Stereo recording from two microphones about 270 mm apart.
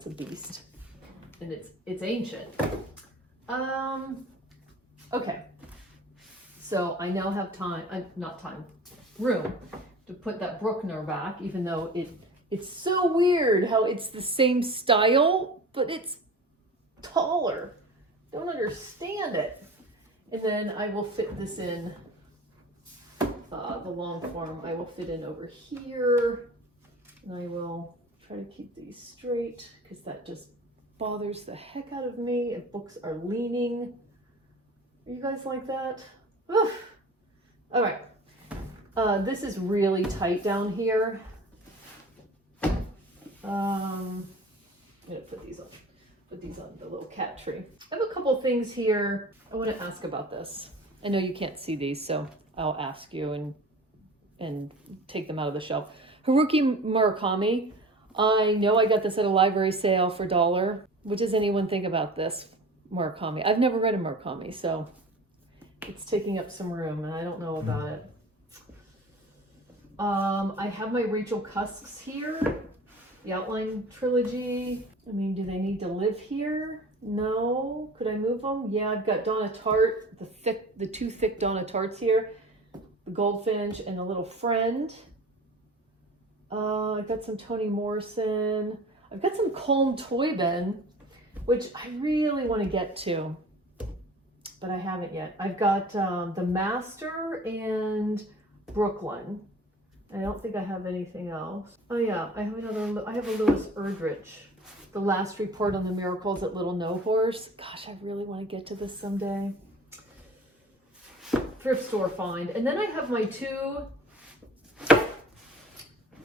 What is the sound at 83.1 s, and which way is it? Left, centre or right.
A woman's voice, right.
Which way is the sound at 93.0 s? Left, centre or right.
Right.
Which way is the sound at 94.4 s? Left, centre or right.
Centre.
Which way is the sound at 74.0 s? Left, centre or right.
Centre.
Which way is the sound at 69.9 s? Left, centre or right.
Centre.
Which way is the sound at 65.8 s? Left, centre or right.
Centre.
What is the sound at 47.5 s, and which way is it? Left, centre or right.
A woman's voice, right.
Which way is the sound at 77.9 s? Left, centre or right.
Right.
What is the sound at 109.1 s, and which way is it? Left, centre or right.
Speech, centre.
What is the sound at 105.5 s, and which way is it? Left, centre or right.
Speech, centre.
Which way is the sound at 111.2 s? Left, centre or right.
Centre.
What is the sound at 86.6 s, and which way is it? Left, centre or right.
A woman's voice, right.